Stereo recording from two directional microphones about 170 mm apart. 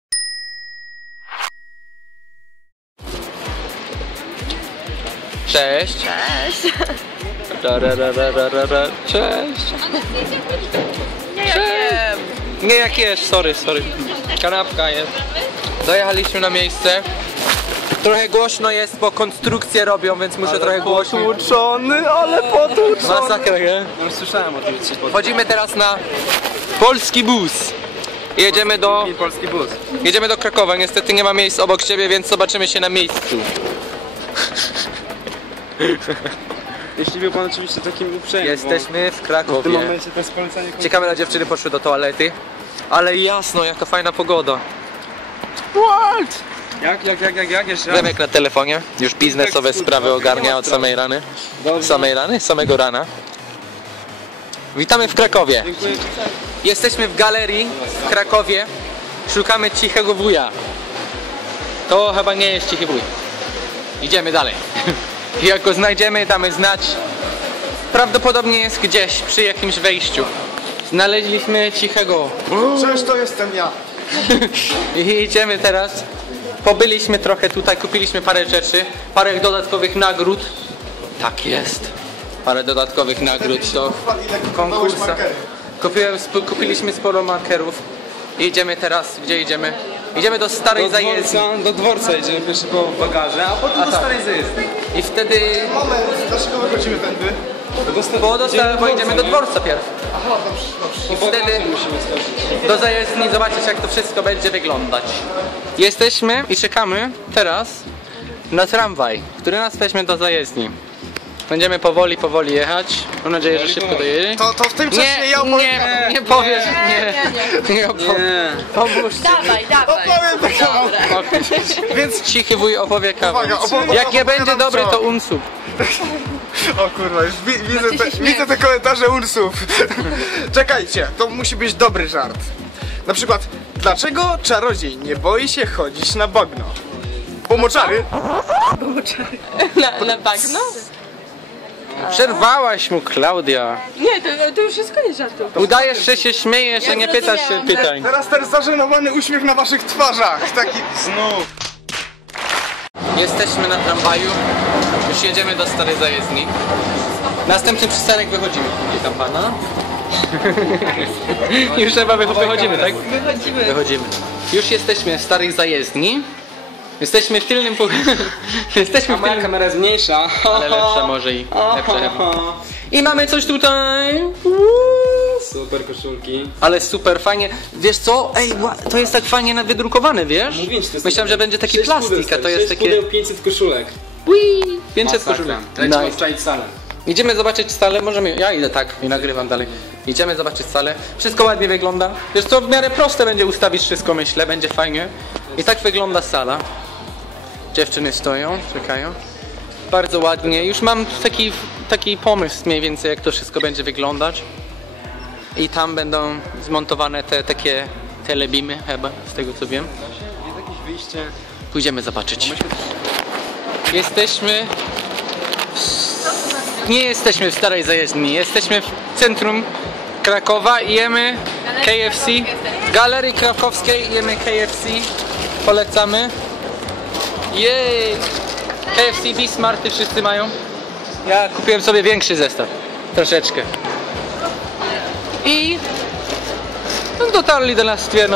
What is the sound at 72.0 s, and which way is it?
Speech, 40° left (ahead or behind).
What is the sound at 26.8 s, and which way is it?
Speech, 5° left (ahead or behind).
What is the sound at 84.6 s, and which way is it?
A man's voice, 15° left (ahead or behind).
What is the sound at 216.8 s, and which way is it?
Speech, 5° left (ahead or behind).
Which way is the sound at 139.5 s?
25° left (ahead or behind).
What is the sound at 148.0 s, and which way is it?
Speech, 25° right (ahead or behind).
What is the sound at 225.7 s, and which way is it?
Speech, 25° left (ahead or behind).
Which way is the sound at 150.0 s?
Centre (ahead or behind).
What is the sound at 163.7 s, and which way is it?
A man's voice, 10° left (ahead or behind).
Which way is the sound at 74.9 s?
15° left (ahead or behind).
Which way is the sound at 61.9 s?
Centre (ahead or behind).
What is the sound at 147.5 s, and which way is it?
Speech, 25° left (ahead or behind).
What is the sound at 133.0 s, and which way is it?
Speech, centre (ahead or behind).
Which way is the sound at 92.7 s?
25° left (ahead or behind).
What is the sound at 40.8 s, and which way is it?
Speech, 15° left (ahead or behind).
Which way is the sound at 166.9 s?
10° left (ahead or behind).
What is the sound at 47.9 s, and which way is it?
Speech, 5° left (ahead or behind).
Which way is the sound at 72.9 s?
25° left (ahead or behind).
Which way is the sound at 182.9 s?
50° right (ahead or behind).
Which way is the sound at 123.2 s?
5° left (ahead or behind).